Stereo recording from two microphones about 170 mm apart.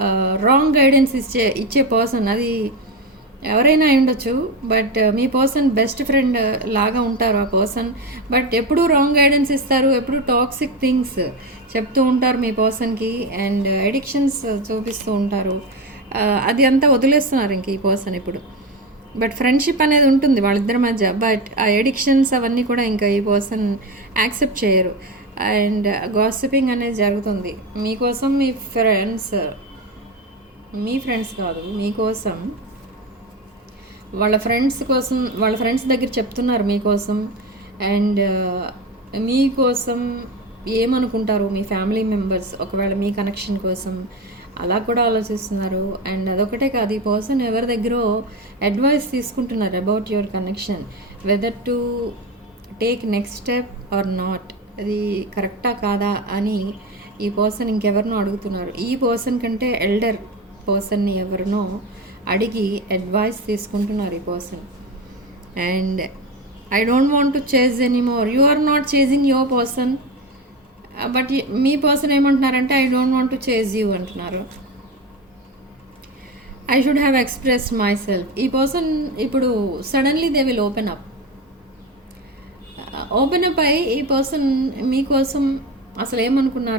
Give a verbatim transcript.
Wrong guidance ఇచ్చే ఇచ్చే person, అది ఎవరైనా ఉండొచ్చు, but me person best friend లాగా ఉంటారు ఆ పర్సన్. బట్ ఎప్పుడూ రాంగ్ గైడెన్స్ ఇస్తారు, ఎప్పుడు టాక్సిక్ థింగ్స్ చెప్తూ ఉంటారు మీ పర్సన్కి, అండ్ అడిక్షన్స్ చూపిస్తూ ఉంటారు. అది అంతా వదిలేస్తున్నారు ఇంక ఈ పర్సన్ ఇప్పుడు. బట్ ఫ్రెండ్షిప్ అనేది ఉంటుంది వాళ్ళిద్దరి మధ్య, బట్ ఆ ఎడిక్షన్స్ అవన్నీ కూడా ఇంకా ఈ పర్సన్ యాక్సెప్ట్ చేయరు. అండ్ గాసిపింగ్ అనేది జరుగుతుంది మీకోసం. మీ ఫ్రెండ్స్ మీ ఫ్రెండ్స్ కాదు మీకోసం వాళ్ళ ఫ్రెండ్స్ కోసం వాళ్ళ ఫ్రెండ్స్ దగ్గర చెప్తున్నారు మీకోసం. అండ్ మీకోసం ఏమనుకుంటారు మీ ఫ్యామిలీ మెంబర్స్, ఒకవేళ మీ కనెక్షన్ కోసం అలా కూడా ఆలోచిస్తున్నారు. అండ్ అదొకటే కాదు, ఈ పర్సన్ ఎవరి దగ్గర అడ్వైస్ తీసుకుంటున్నారు about your connection, whether to take next step are not, అది కరెక్టా కాదా అని ఈ పర్సన్ ఇంకెవరినో అడుగుతున్నారు. ఈ పర్సన్ కంటే ఎల్డర్ పర్సన్ని ఎవరినో అడిగి అడ్వైస్ తీసుకుంటున్నారు ఈ person. And I don't want to chase anymore, you are not chasing your person, but me person ఏమంటున్నారంటే I don't want to chase you అంటున్నారు. I should have expressed my self. ఈ person ఇప్పుడు suddenly they will open up open up అయి ఈ person మీకోసం అసలు ఏమనుకున్నారు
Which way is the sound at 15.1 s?
45° right (ahead or behind).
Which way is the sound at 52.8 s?
65° right (ahead or behind).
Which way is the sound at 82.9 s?
65° right (ahead or behind).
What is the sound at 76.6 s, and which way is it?
A woman's voice, 55° right (ahead or behind).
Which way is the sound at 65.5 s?
55° right (ahead or behind).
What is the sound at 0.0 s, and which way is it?
A woman's voice, 65° right (ahead or behind).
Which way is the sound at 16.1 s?
65° right (ahead or behind).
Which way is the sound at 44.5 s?
65° right (ahead or behind).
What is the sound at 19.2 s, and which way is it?
A woman's voice, 55° right (ahead or behind).